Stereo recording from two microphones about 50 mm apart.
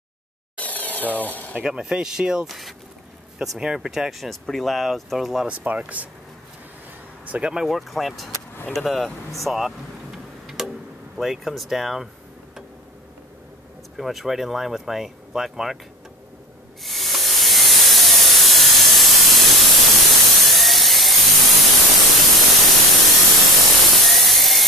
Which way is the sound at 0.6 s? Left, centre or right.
Left.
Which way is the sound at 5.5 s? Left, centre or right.
Right.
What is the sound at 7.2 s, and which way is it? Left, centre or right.
Speech, right.